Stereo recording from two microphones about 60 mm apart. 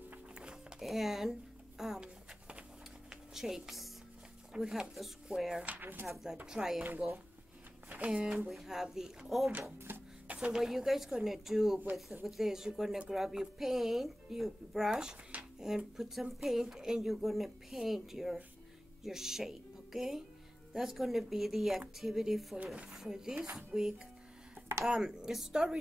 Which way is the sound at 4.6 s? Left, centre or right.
Centre.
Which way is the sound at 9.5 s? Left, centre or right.
Right.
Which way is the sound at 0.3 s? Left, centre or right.
Centre.